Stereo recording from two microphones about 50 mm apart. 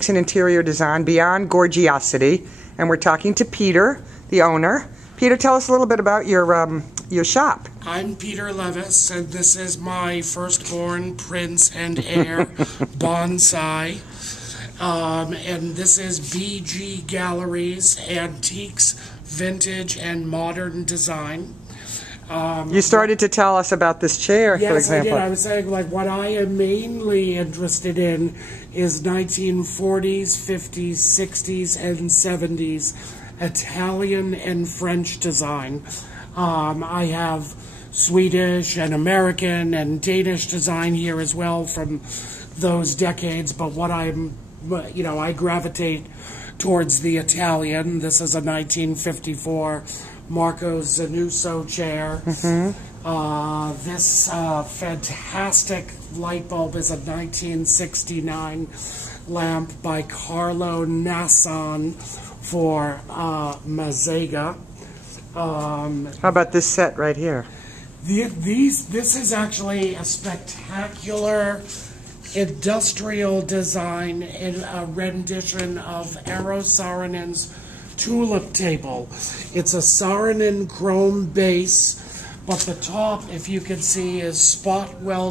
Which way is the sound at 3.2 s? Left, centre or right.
Right.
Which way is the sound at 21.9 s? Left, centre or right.
Left.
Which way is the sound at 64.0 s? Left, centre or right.
Left.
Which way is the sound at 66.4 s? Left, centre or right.
Centre.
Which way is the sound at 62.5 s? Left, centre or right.
Left.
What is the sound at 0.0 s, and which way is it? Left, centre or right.
Speech, centre.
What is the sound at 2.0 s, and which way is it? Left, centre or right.
Speech, right.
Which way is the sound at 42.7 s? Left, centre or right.
Left.